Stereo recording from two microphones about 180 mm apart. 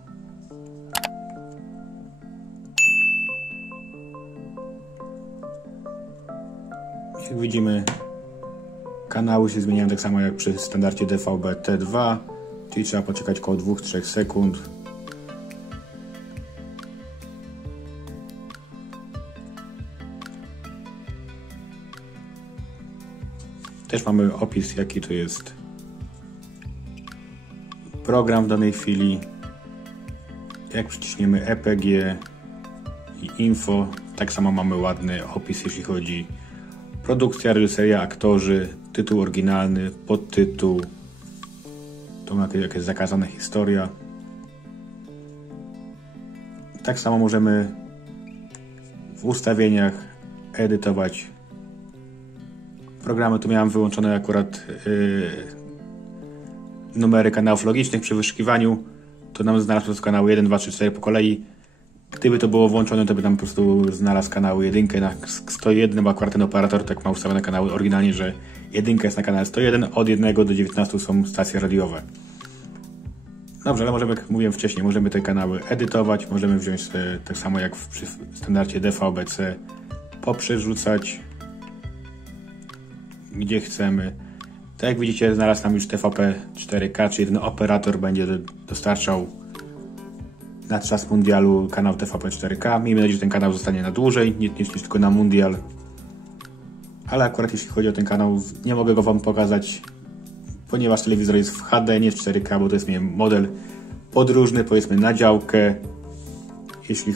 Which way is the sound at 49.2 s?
15° left (ahead or behind).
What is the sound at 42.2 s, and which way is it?
Speech, 15° left (ahead or behind).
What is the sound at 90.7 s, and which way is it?
Speech, 20° left (ahead or behind).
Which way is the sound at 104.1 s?
25° left (ahead or behind).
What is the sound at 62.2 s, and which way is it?
Speech, 10° left (ahead or behind).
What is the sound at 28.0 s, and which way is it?
Speech, 10° left (ahead or behind).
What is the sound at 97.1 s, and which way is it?
Speech, 15° left (ahead or behind).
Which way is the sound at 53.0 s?
10° left (ahead or behind).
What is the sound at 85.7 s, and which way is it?
Speech, 10° right (ahead or behind).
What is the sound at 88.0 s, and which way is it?
Speech, 15° left (ahead or behind).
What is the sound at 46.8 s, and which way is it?
Speech, 20° left (ahead or behind).